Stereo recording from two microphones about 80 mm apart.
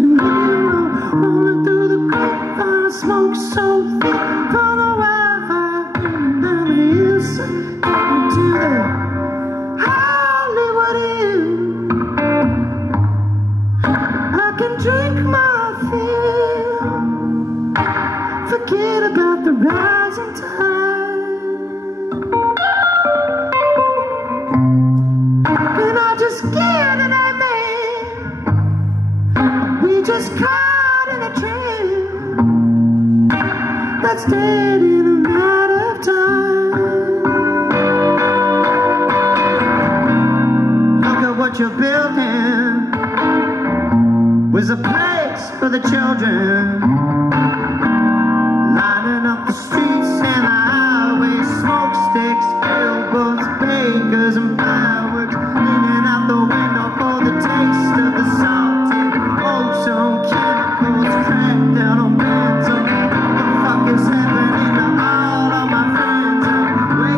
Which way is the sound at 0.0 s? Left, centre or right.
Right.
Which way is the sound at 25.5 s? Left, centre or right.
Right.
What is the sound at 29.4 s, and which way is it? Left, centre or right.
Music, right.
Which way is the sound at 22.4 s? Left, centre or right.
Right.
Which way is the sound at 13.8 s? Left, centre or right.
Right.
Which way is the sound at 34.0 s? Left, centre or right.
Right.